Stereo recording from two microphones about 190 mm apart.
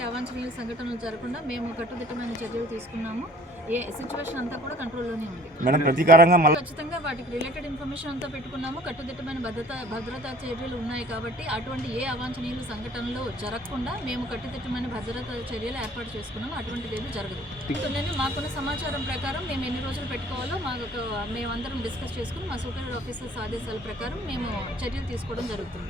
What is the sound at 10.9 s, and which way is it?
A woman's voice, 5° right (ahead or behind).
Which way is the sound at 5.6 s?
45° right (ahead or behind).